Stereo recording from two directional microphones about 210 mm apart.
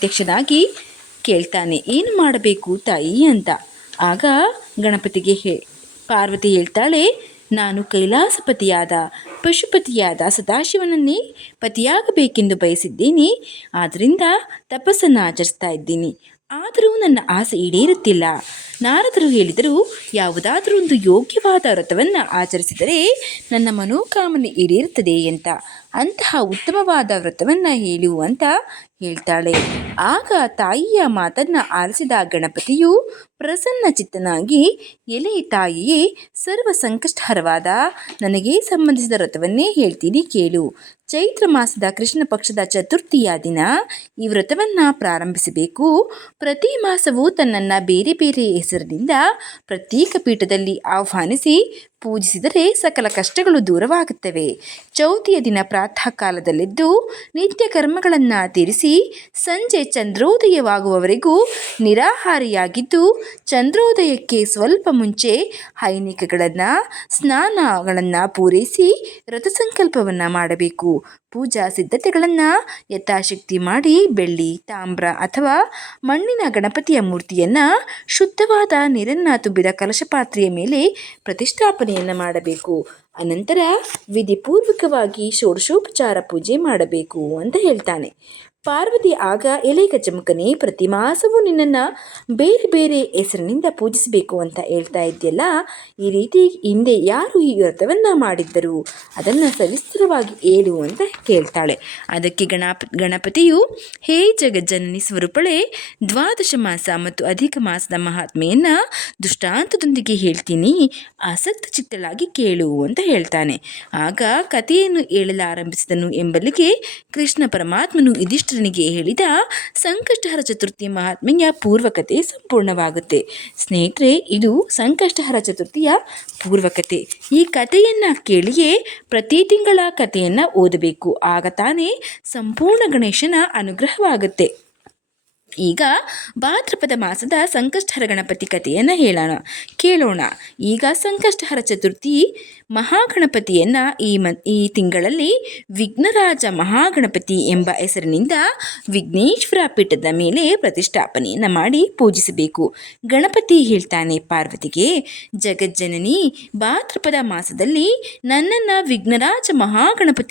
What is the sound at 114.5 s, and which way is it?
Speech, 40° left (ahead or behind).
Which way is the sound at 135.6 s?
35° left (ahead or behind).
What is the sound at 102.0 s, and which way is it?
Speech, 45° left (ahead or behind).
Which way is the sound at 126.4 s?
35° left (ahead or behind).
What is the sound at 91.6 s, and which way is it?
A woman's voice, 25° left (ahead or behind).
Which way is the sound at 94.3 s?
10° left (ahead or behind).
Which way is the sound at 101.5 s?
25° left (ahead or behind).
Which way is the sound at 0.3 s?
25° left (ahead or behind).